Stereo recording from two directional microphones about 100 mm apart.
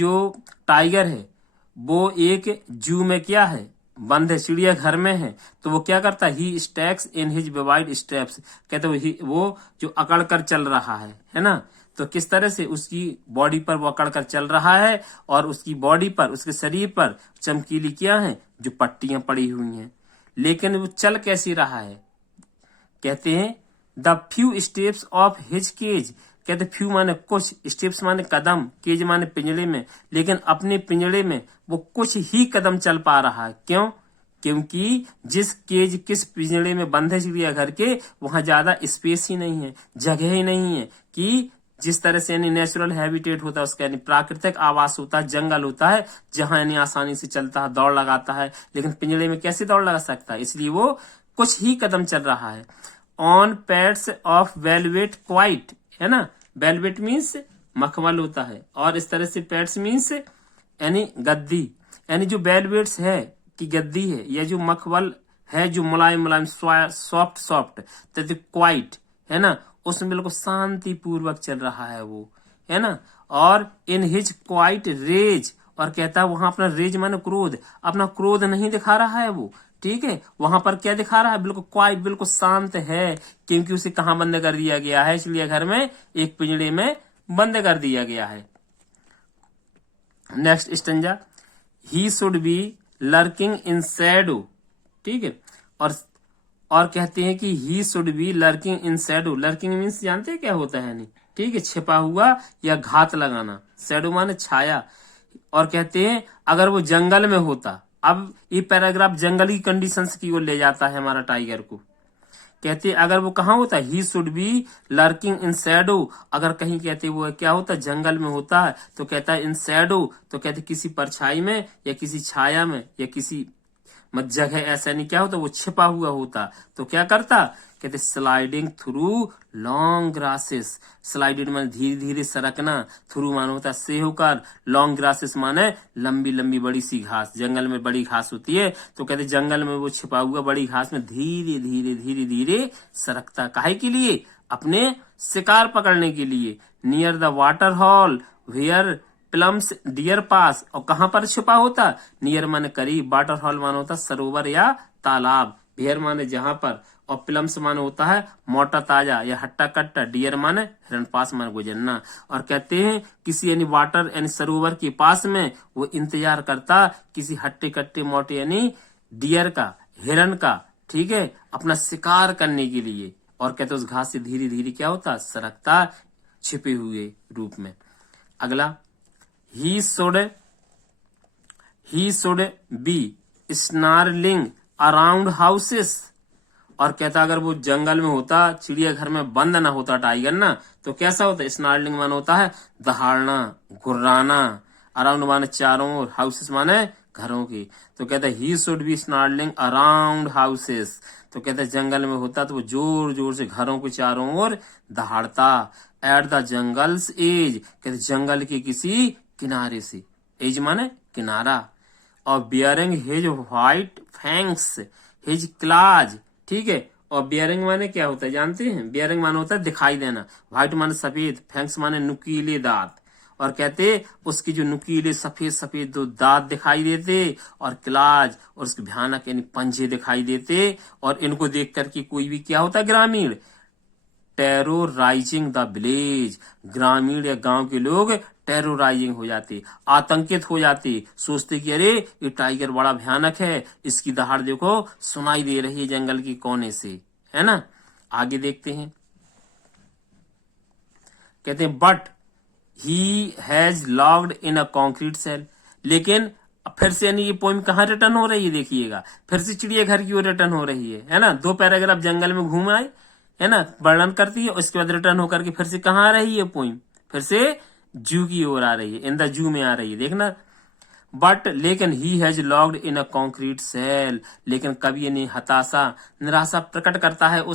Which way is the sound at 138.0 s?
25° right (ahead or behind).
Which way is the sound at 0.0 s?
40° right (ahead or behind).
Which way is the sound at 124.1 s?
40° right (ahead or behind).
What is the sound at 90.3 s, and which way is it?
Speech, 35° right (ahead or behind).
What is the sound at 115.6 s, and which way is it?
Speech, 35° right (ahead or behind).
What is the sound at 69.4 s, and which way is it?
Speech, 35° right (ahead or behind).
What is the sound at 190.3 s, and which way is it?
Speech, 45° right (ahead or behind).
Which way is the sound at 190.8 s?
60° right (ahead or behind).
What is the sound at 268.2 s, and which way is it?
Speech, 25° right (ahead or behind).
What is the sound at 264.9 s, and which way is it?
Speech, 15° right (ahead or behind).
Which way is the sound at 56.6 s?
55° right (ahead or behind).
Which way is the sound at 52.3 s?
40° right (ahead or behind).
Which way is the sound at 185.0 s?
35° right (ahead or behind).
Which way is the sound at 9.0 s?
60° right (ahead or behind).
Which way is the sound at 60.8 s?
35° right (ahead or behind).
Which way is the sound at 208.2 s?
35° right (ahead or behind).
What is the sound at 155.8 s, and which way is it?
Speech, 50° right (ahead or behind).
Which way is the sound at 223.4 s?
35° right (ahead or behind).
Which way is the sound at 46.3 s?
30° right (ahead or behind).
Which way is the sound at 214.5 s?
40° right (ahead or behind).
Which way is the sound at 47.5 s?
35° right (ahead or behind).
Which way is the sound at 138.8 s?
25° right (ahead or behind).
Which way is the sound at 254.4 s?
30° right (ahead or behind).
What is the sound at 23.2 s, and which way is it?
Speech, 35° right (ahead or behind).